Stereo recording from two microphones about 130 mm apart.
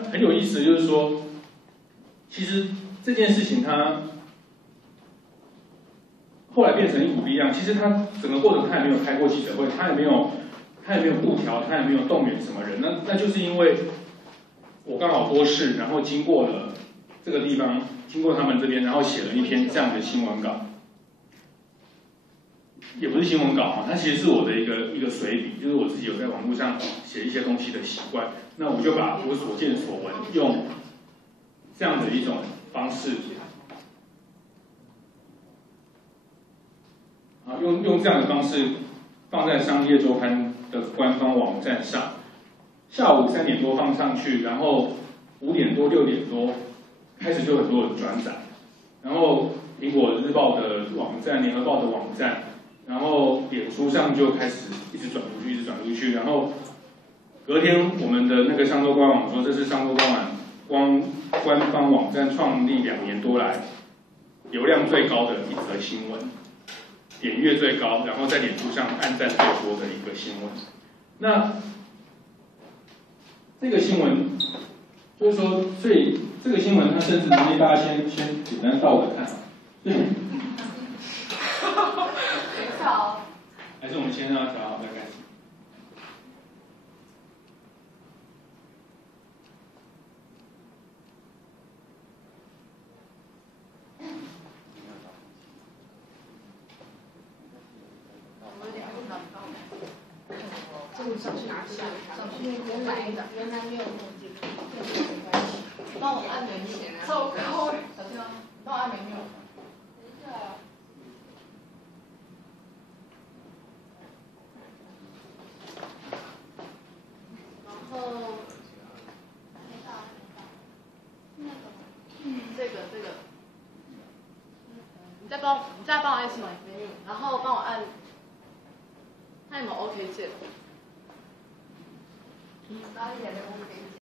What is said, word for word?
很有意思，就是说，其实这件事情它后来变成一股力量。其实他整个过程他也没有开过记者会，他也没有他也没有布条，他也没有动员什么人。那那就是因为我刚好多事，然后经过了这个地方，经过他们这边，然后写了一篇这样的新闻稿。也不是新闻稿啊，它其实是我的一个一个随笔，就是我自己有在网络上写一些东西的习惯。那我就把我所见所闻，用这样的一种方式，啊，用用这样的方式放在《商业周刊》的官方网站上。下午三点多放上去，然后五点多六点多开始就很多人转载，然后苹果日报的网站、联合报的网站。然后脸书上就开始一直转出去，一直转出去。然后隔天我们的那个商周官网说，这是商周官网官官方网站创立两年多来流量最高的一则新闻，点阅最高，然后在脸书上按赞最多的一个新闻。那这个新闻就是说，所以这个新闻它甚至能力，大家先先简单倒着看啊。对。还是我们先让它调好再开始。这个上去拿下，上去原来的原来没有动静，没关系。帮我按门铃，超高，小心哦！帮我按门铃。帮你再帮我按起来，然后帮我按，看有没有 OK 键。高一点的 OK 键。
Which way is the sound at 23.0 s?
5° right (ahead or behind).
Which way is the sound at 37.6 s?
10° right (ahead or behind).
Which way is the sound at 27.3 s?
20° right (ahead or behind).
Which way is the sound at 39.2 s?
10° right (ahead or behind).